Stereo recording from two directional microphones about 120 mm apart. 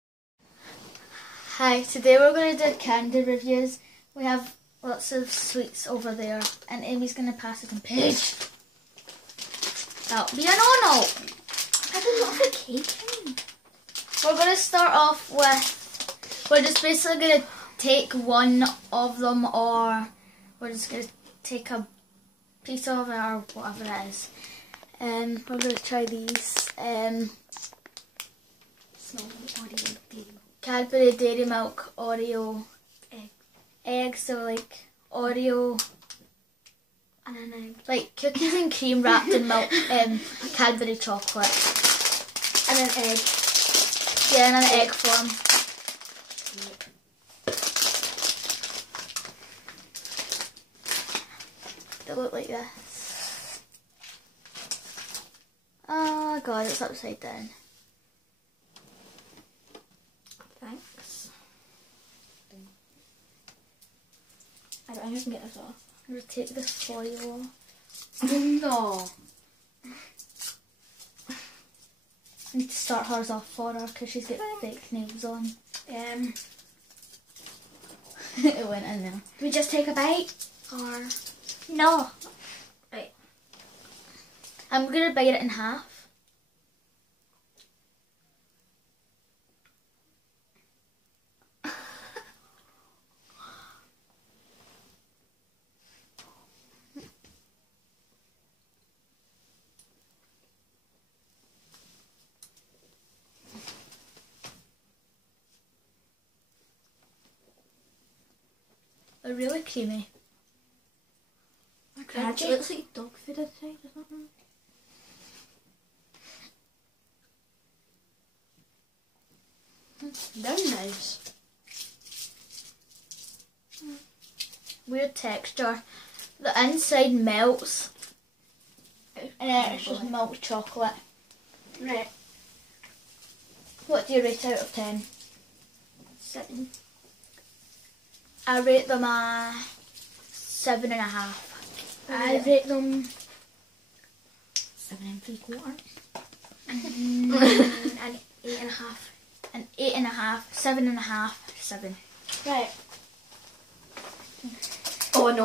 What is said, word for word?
Hi, today we're going to do candy reviews. We have lots of sweets over there and Amy's going to pass it on Paige. That'll be an no-no. I don't know the cake. We're going to start off with, we're just basically going to take one of them, or we're just going to take a piece of it or whatever it is. Um, we're going to try these. Um, Cadbury Dairy Milk Oreo egg. eggs, so like Oreo and an egg. Like cookies and cream wrapped in milk, um, Cadbury chocolate. And an egg. Yeah, in an egg form. They look like this. Oh god, it's upside down. Thanks. I don't think I can get this off. I'm going to take the foil off. No. I need to start hers off for her because she's got fake nails on. Um, it went in there. Do we just take a bite? Or... No. Right. I'm going to bite it in half. They're really creamy. Okay. It looks like dog food outside or something. They're nice. Weird texture. The inside melts and then it's just milk chocolate. Right. What do you rate out of ten? Seven. I rate them a seven and a half. I rate them seven and three quarters. Mm, an eight and a half. An eight and a half. Seven and a half. Seven. Right. Oh no.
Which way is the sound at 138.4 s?
15° left (ahead or behind).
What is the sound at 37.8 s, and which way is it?
Speech, 15° left (ahead or behind).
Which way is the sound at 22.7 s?
10° left (ahead or behind).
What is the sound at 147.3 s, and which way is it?
A woman's voice, 5° left (ahead or behind).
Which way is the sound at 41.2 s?
30° left (ahead or behind).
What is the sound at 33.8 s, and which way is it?
Speech, 10° left (ahead or behind).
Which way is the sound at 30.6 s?
15° left (ahead or behind).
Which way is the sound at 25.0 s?
20° left (ahead or behind).